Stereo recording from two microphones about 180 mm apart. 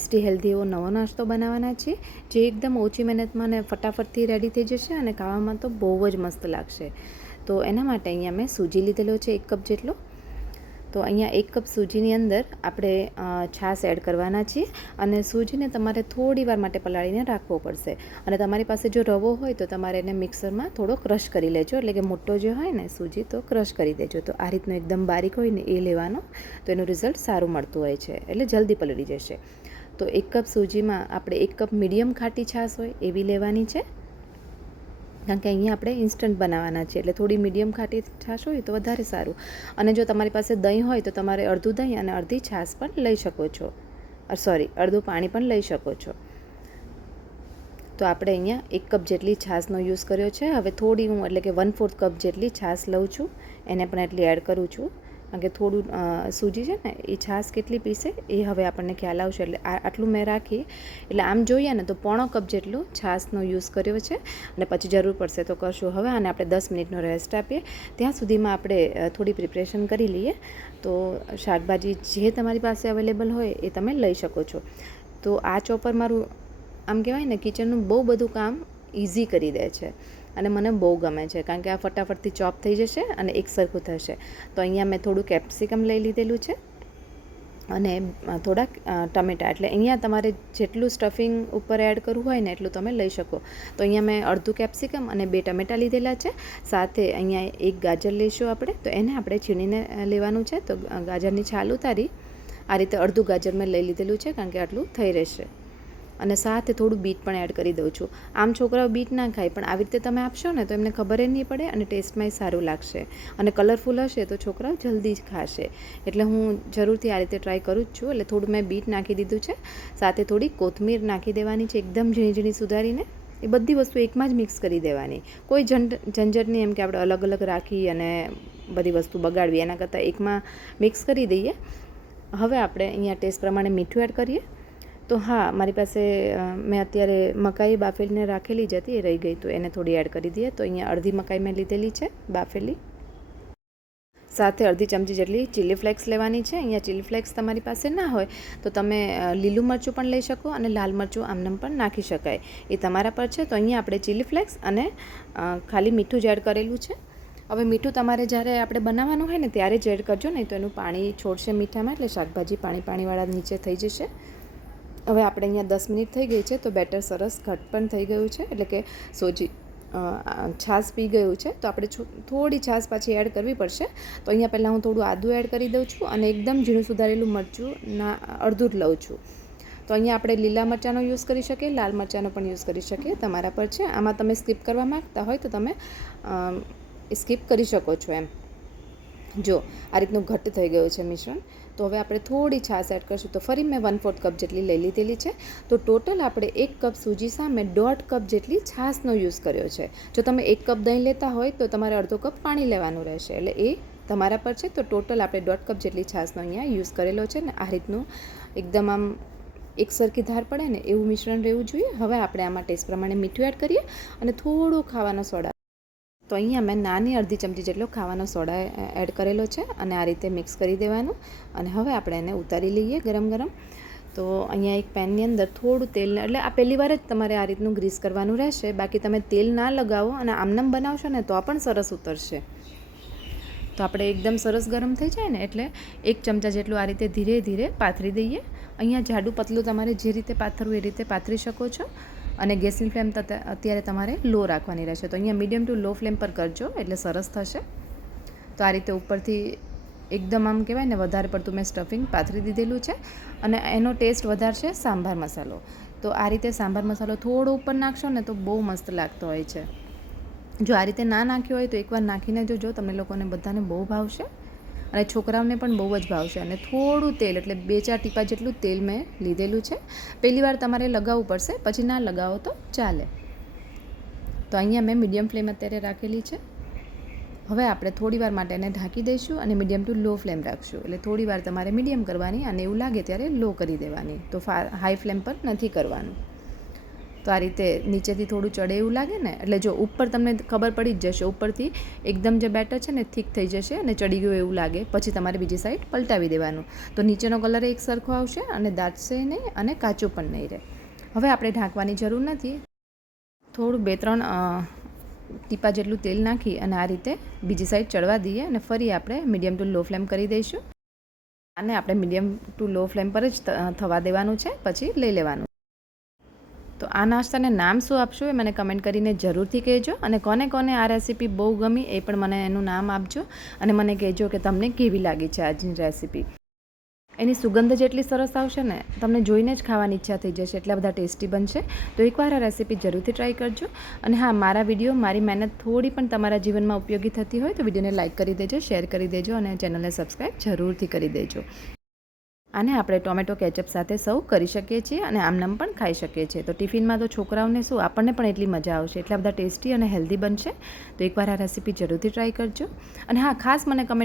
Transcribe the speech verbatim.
Tasty healthy એવો નવો નાસ્તો બનાવવાના છે જે એકદમ ઓછી મહેનતમાં અને ફટાફટથી રેડી થઈ જશે અને ખાવામાં તો બહુ જ મસ્ત લાગશે. તો એના માટે અહીંયા મેં સૂજી લીધેલો છે એક કપ જેટલો. તો અહીંયા એક કપ સૂજીની અંદર આપણે છાશ એડ કરવાના છીએ અને સૂજીને તમારે થોડી વાર માટે પલાળીને રાખવો પડશે. અને તમારી પાસે જો રવો હોય તો તમારે એને મિક્સરમાં થોડો ક્રશ કરી લેજો, એટલે કે મોટો જે હોય ને સૂજી તો ક્રશ કરી દેજો. તો આ રીતનો એકદમ બારીક હોય ને એ લેવાનો, તો એનું રિઝલ્ટ સારું મળતું હોય છે, એટલે જલ્દી પલળી જશે. તો એક કપ સૂજીમાં આપણે એક કપ મીડિયમ ખાટી છાશ હોય એવી લેવાની છે, કારણ કે અહીંયા આપણે ઇન્સ્ટન્ટ બનાવવાના છે, એટલે થોડી મીડિયમ ખાટી છાશ હોય તો વધારે સારું. અને જો તમારી પાસે દહીં હોય તો તમારે અડધું દહીં અને અડધી છાશ પણ લઈ શકો છો, સોરી અડધું પાણી પણ લઈ શકો છો. તો આપણે અહીંયા એક કપ જેટલી છાશનો યુઝ કર્યો છે. હવે થોડી હું એટલે કે વન ફોર્થ કપ જેટલી છાશ લઉં છું, એને પણ એટલી એડ કરું છું, કારણ કે થોડું સૂજી છે ને એ છાશ કેટલી પીસે એ હવે આપણને ખ્યાલ આવશે. એટલે આટલું મેં રાખી, એટલે આમ જોઈએ ને તો પોણો કપ જેટલો છાશનો યુઝ કર્યો છે, અને પછી જરૂર પડશે તો કરશું. હવે આને આપણે દસ મિનિટનો રેસ્ટ આપીએ, ત્યાં સુધીમાં આપણે થોડી પ્રિપરેશન કરી લઈએ. તો શાકભાજી જે તમારી પાસે અવેલેબલ હોય એ તમે લઈ શકો છો. તો આ ચોપર મારું આમ કહેવાય ને કિચનનું બહુ બધું કામ ઇઝી કરી દે છે અને મને બહુ ગમે છે, કારણ કે આ ફટાફટથી ચોપ થઈ જશે અને એક સરખું થશે. તો અહીંયા મેં થોડું કેપ્સિકમ લઈ લીધેલું છે અને થોડાક ટમેટા, એટલે અહીંયા તમારે જેટલું સ્ટફિંગ ઉપર એડ કરવું હોય ને એટલું તમે લઈ શકો. તો અહીંયા મેં અડધું કેપ્સિકમ અને બે ટમેટા લીધેલા છે, સાથે અહીંયા એક ગાજર લઈશું આપણે, તો એને આપણે છીણીને લેવાનું છે. તો ગાજરની છાલ ઉતારી આ રીતે અડધું ગાજર મેં લઈ લીધેલું છે, કારણ કે આટલું થઈ રહેશે. અને સાથે થોડું બીટ પણ એડ કરી દઉં છું. આમ છોકરાઓ બીટ ના ખાય, પણ આવી રીતે તમે આપશો ને તો એમને ખબર નહીં પડે અને ટેસ્ટમાંય સારું લાગશે અને કલરફુલ હશે તો છોકરાઓ જલ્દી જ ખાશે. એટલે હું જરૂરથી આ રીતે ટ્રાય કરું જ છું. એટલે થોડું મેં બીટ નાખી દીધું છે, સાથે થોડી કોથમીર નાખી દેવાની છે, એકદમ ઝીણી ઝીણી સુધારીને. એ બધી વસ્તુ એકમાં જ મિક્સ કરી દેવાની, કોઈ ઝંઝટ નહીં એમ કે આપણે અલગ અલગ રાખી અને બધી વસ્તુ બગાડવી, એના કરતાં એકમાં મિક્સ કરી દઈએ. હવે આપણે અહીંયા ટેસ્ટ પ્રમાણે મીઠું એડ કરીએ. તો હા, મારી પાસે મેં અત્યારે મકાઈ બાફેલીને રાખેલી જ હતી, એ રહી ગઈ, તો એને થોડી એડ કરી દઈએ. તો અહીંયા અડધી મકાઈ મેં લીધેલી છે બાફેલી, સાથે અડધી ચમચી જેટલી ચીલી ફ્લેક્સ લેવાની છે. અહીંયા ચીલી ફ્લેક્સ તમારી પાસે ના હોય તો તમે લીલું મરચું પણ લઈ શકો અને લાલ મરચું આમનામ પણ નાખી શકાય, એ તમારા પર છે. તો અહીંયા આપણે ચીલી ફ્લેક્સ અને ખાલી મીઠું જ એડ કરેલું છે. હવે મીઠું તમારે જ્યારે આપણે બનાવવાનું હોય ને ત્યારે જ એડ કરજો, નહીં તો એનું પાણી છોડશે મીઠામાં, એટલે શાકભાજી પાણી પાણીવાળા નીચે થઈ જશે. હવે આપણે અહીંયા દસ મિનિટ થઈ ગઈ છે, તો બેટર સરસ ઘટ પણ થઈ ગયું છે, એટલે કે સોજી છાશ પી ગયું છે. તો આપણે થોડી છાશ પાછી એડ કરવી પડશે. તો અહીંયા પહેલાં હું થોડું આદું એડ કરી દઉં છું અને એકદમ ઝીણું સુધારેલું મરચું ના અડધું જ લઉં છું. તો અહીંયા આપણે લીલા મરચાંનો યુઝ કરી શકીએ, લાલ મરચાંનો પણ યુઝ કરી શકીએ, તમારા પર છે. આમાં તમે સ્કીપ કરવા માગતા હોય તો તમે સ્કીપ કરી શકો છો એમ. જો આ રીતનું ઘટ્ટ થઈ ગયું છે મિશ્રણ. તો હવે આપણે થોડી છાશ એડ કરીશું. તો ફરી મેં વન ફોર્થ કપ જેટલી લઈ લીધેલી છે. તો ટોટલ આપણે એક કપ સૂજી સામે દોઢ કપ જેટલી છાશનો યુઝ કર્યો છે. જો તમે એક કપ દહીં લેતા હોય તો તમારે અડધો કપ પાણી લેવાનું રહેશે, એટલે એ તમારા પર છે. તો ટોટલ આપણે દોઢ કપ જેટલી છાશનો અહીંયા યુઝ કરેલો છે ને આ રીતનું એકદમ આમ એક સરખી ધાર પડે ને એવું મિશ્રણ રહેવું જોઈએ. હવે આપણે આમાં ટેસ્ટ પ્રમાણે મીઠું એડ કરીએ અને થોડું ખાવાનો સોડા. તો અહીંયા મેં નાની અડધી ચમચી જેટલો ખાવાનો સોડા એડ કરેલો છે અને આ રીતે મિક્સ કરી દેવાનું. અને હવે આપણે એને ઉતારી લઈએ ગરમ ગરમ. તો અહીંયા એક પેનની અંદર થોડું તેલ, એટલે આ પહેલી વાર જ તમારે આ રીતનું ગ્રીસ કરવાનું રહેશે. બાકી તમે તેલ ના લગાવો અને આમનામ બનાવશો ને તો પણ સરસ ઉતરશે. તો આપણે એકદમ સરસ ગરમ થઈ જાય ને એટલે એક ચમચા જેટલું આ રીતે ધીરે ધીરે પાથરી દઈએ. અહીંયા જાડું પતલું તમારે જે રીતે પાથરવું એ રીતે પાથરી શકો છો. અને ગેસની ફ્લેમ અત્યારે તમારે લો રાખવાની રહેશે. તો અહીંયા મીડિયમ ટુ લો ફ્લેમ પર કરજો એટલે સરસ થશે. તો આ રીતે ઉપરથી એકદમ આમ કહેવાય ને વધારે પડતું મેં સ્ટફિંગ પાથરી દીધેલું છે. અને એનો ટેસ્ટ વધારશે સાંભાર મસાલો. તો આ રીતે સાંભાર મસાલો થોડો ઉપર નાખશો ને તો બહુ મસ્ત લાગતો હોય છે. જો આ રીતે ના નાખ્યો હોય તો એકવાર નાખીને જોજો, તમને લોકોને બધાને બહુ ભાવશે અને છોકરાઓને પણ બહુ જ ભાવશે. અને થોડું તેલ, એટલે બે ચાર ટીપા જેટલું તેલ મેં લીધેલું છે. પહેલી વાર તમારે લગાવવું પડશે, પછી ના લગાવો તો ચાલે. તો અહીંયા મેં મીડિયમ ફ્લેમ અત્યારે રાખેલી છે. હવે આપણે થોડી વાર માટે એને ઢાંકી દઈશું અને મીડિયમ ટુ લો ફ્લેમ રાખશું. એટલે થોડી વાર તમારે મીડિયમ કરવાની અને એવું લાગે ત્યારે લો કરી દેવાની. તો હાઈ ફ્લેમ પર નથી કરવાનું. તો આ રીતે નીચેથી થોડું ચડે એવું લાગે ને એટલે જો ઉપર તમને ખબર પડી જ જશે. ઉપરથી એકદમ જે બેટર છે ને થીક થઈ જશે અને ચડી ગયું એવું લાગે. પછી તમારે બીજી સાઈડ પલટાવી દેવાનું. તો નીચેનો કલર એક સરખો આવશે અને દાટશે નહીં અને કાચું પણ નહીં રહે. હવે આપણે ઢાંકવાની જરૂર નથી. થોડું બે ત્રણ ટીપા જેટલું તેલ નાખી અને આ રીતે બીજી સાઈડ ચડવા દઈએ અને ફરી આપણે મીડિયમ ટુ લો ફ્લેમ કરી દઈશું. અને આપણે મીડિયમ ટુ લો ફ્લેમ પર જ થવા દેવાનું છે, પછી લઈ લેવાનું. તો આ નાસ્તાને નામ શું આપશો એ મને કમેન્ટ કરીને જરૂરથી કહેજો. અને કોને કોને આ રેસીપી બહુ ગમી એ પણ મને એનું નામ આપજો અને મને કહેજો કે તમને કેવી લાગી છે આજની રેસીપી. એની સુગંધ જેટલી સરસ આવશે ને તમને જોઈને જ ખાવાની ઈચ્છા થઈ જશે, એટલા બધા ટેસ્ટી બનશે. તો એકવાર આ રેસીપી જરૂરથી ટ્રાય કરજો. અને હા, મારા વિડીયો, મારી મહેનત થોડી પણ તમારા જીવનમાં ઉપયોગી થતી હોય તો વિડીયોને લાઇક કરી દેજો, શેર કરી દેજો અને ચેનલને સબસ્ક્રાઈબ જરૂરથી કરી દેજો. આને આપણે ટોમેટો કેચઅપ સાથે સર્વ કરી શકીએ છીએ અને આમનામ પણ ખાઈ શકીએ છીએ. તો ટિફિનમાં તો છોકરાઓને શું, આપણને પણ એટલી મજા આવશે. એટલા બધા ટેસ્ટી અને હેલ્ધી બનશે. તો એકવાર આ રેસીપી જરૂરથી ટ્રાય કરજો. અને હા, ખાસ મને કમેન્ટ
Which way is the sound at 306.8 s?
15° right (ahead or behind).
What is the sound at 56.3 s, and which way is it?
A woman's voice, 5° right (ahead or behind).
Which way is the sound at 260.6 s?
15° right (ahead or behind).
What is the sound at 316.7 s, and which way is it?
Speech, 10° right (ahead or behind).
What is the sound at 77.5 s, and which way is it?
A woman's voice, centre (ahead or behind).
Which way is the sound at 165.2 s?
25° right (ahead or behind).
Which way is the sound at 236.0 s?
5° right (ahead or behind).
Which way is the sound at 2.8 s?
10° right (ahead or behind).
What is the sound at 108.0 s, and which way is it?
A woman's voice, 5° left (ahead or behind).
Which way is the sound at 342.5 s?
10° right (ahead or behind).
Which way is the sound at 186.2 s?
20° right (ahead or behind).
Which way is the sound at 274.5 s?
20° right (ahead or behind).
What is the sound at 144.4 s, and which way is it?
A woman's voice, 10° right (ahead or behind).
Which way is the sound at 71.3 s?
5° right (ahead or behind).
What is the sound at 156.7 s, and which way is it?
A woman's voice, 25° right (ahead or behind).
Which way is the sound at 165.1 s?
25° right (ahead or behind).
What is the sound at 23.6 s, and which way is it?
A woman's voice, 15° right (ahead or behind).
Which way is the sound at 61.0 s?
5° right (ahead or behind).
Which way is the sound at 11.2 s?
10° right (ahead or behind).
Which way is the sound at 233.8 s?
10° right (ahead or behind).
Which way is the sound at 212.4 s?
20° right (ahead or behind).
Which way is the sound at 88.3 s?
5° right (ahead or behind).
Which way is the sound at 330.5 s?
15° right (ahead or behind).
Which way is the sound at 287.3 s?
15° right (ahead or behind).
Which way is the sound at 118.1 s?
5° right (ahead or behind).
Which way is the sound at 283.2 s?
20° right (ahead or behind).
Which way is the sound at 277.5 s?
20° right (ahead or behind).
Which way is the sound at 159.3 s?
10° right (ahead or behind).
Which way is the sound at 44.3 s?
10° right (ahead or behind).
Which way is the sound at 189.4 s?
20° right (ahead or behind).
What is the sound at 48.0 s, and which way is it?
A woman's voice, 5° right (ahead or behind).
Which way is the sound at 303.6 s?
10° right (ahead or behind).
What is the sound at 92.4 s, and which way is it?
A woman's voice, 5° right (ahead or behind).